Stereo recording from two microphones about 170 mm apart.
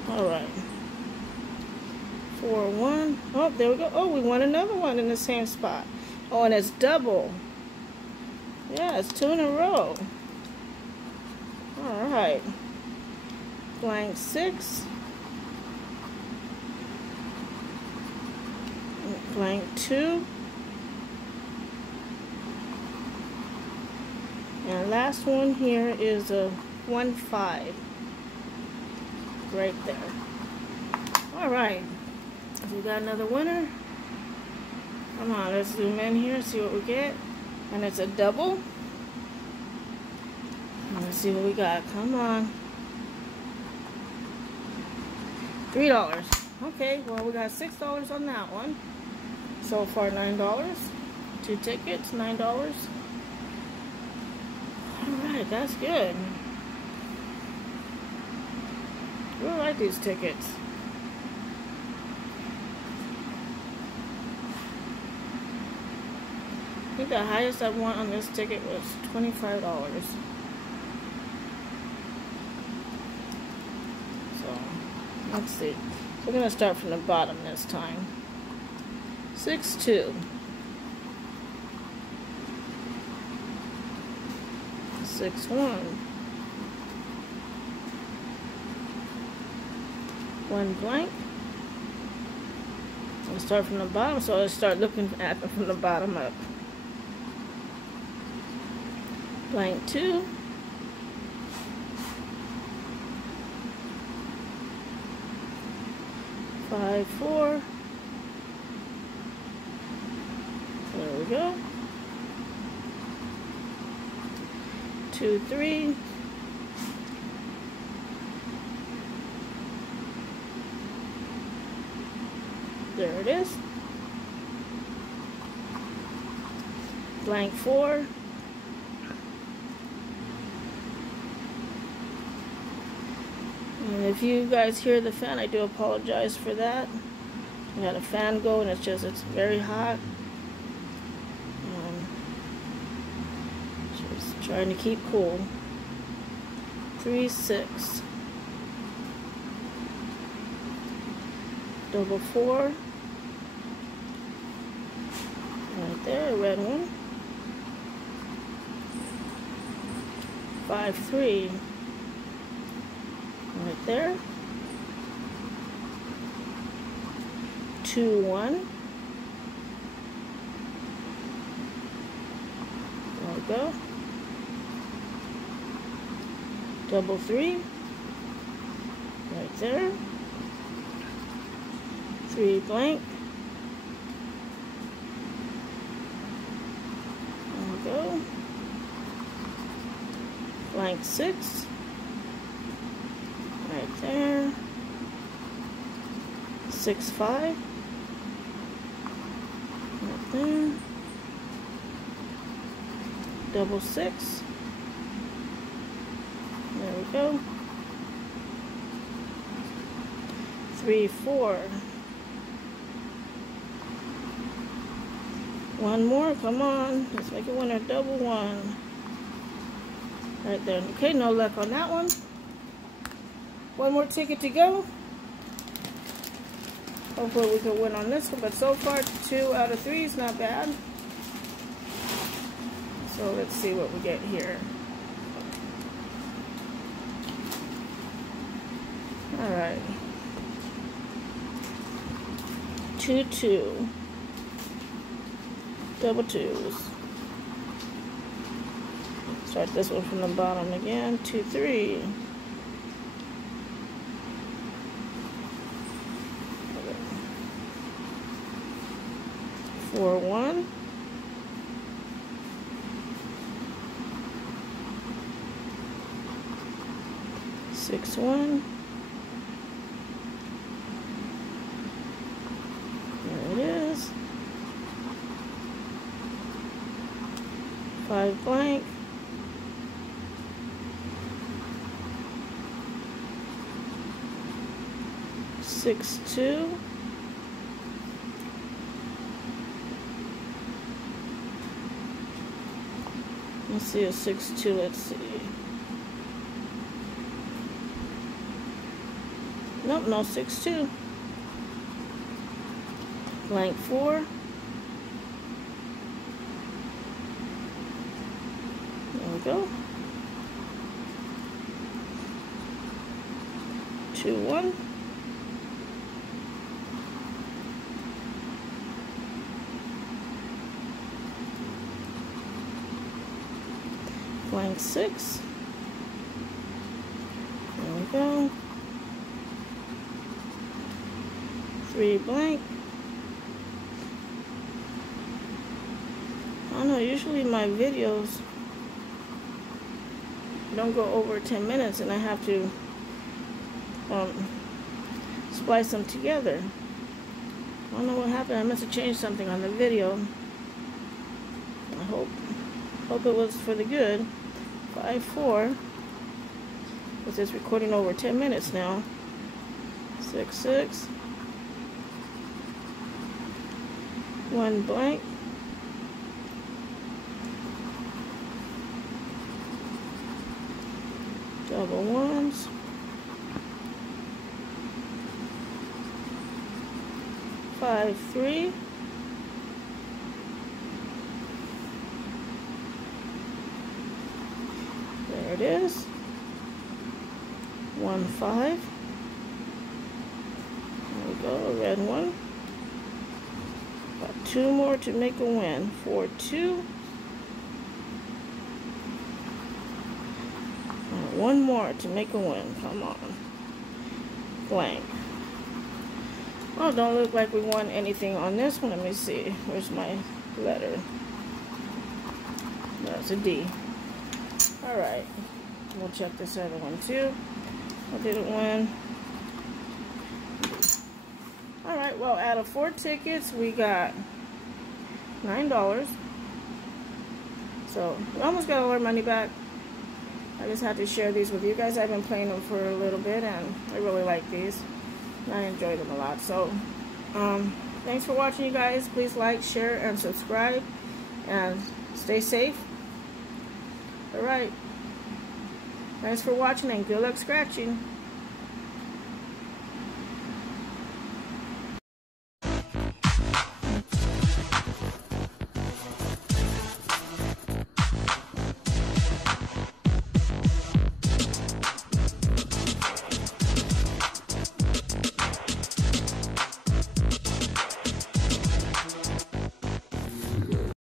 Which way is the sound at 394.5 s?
5° right (ahead or behind).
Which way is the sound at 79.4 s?
5° right (ahead or behind).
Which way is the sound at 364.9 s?
5° right (ahead or behind).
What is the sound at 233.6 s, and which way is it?
Speech, 15° right (ahead or behind).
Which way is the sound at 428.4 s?
15° right (ahead or behind).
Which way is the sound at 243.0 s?
Centre (ahead or behind).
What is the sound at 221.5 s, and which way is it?
Speech, 20° right (ahead or behind).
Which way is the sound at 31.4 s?
10° right (ahead or behind).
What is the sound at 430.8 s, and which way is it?
Speech, 15° right (ahead or behind).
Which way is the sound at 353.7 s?
5° right (ahead or behind).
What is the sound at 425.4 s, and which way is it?
Speech, 15° right (ahead or behind).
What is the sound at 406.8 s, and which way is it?
Speech, 10° right (ahead or behind).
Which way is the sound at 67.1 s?
Centre (ahead or behind).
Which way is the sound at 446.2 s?
20° right (ahead or behind).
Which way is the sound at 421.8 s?
20° right (ahead or behind).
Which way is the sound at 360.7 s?
5° right (ahead or behind).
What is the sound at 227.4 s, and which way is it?
Speech, 10° right (ahead or behind).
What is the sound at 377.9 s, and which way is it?
Speech, 5° right (ahead or behind).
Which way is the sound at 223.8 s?
15° right (ahead or behind).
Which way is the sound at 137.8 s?
5° right (ahead or behind).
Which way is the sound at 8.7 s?
Centre (ahead or behind).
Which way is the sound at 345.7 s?
5° right (ahead or behind).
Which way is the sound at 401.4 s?
Centre (ahead or behind).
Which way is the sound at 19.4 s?
Centre (ahead or behind).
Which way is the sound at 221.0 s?
5° right (ahead or behind).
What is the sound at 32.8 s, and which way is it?
Speech, 10° right (ahead or behind).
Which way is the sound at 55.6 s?
5° right (ahead or behind).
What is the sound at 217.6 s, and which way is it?
Speech, centre (ahead or behind).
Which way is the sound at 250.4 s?
Centre (ahead or behind).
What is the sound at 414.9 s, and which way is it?
Speech, 20° right (ahead or behind).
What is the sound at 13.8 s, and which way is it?
Speech, centre (ahead or behind).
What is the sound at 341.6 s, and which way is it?
Speech, centre (ahead or behind).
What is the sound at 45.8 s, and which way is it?
Speech, 5° right (ahead or behind).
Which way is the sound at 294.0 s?
Centre (ahead or behind).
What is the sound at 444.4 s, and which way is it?
Speech, 20° right (ahead or behind).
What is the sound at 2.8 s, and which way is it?
Speech, centre (ahead or behind).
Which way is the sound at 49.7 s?
20° right (ahead or behind).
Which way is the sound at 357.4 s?
10° right (ahead or behind).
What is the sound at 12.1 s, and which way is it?
Speech, 5° right (ahead or behind).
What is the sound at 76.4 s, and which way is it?
Speech, 5° right (ahead or behind).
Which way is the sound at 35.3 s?
5° right (ahead or behind).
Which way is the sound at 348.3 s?
5° right (ahead or behind).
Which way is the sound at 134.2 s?
5° right (ahead or behind).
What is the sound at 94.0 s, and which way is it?
Speech, 5° right (ahead or behind).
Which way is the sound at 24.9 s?
5° right (ahead or behind).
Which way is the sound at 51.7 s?
5° right (ahead or behind).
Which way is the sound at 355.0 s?
5° right (ahead or behind).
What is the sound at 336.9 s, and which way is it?
Speech, centre (ahead or behind).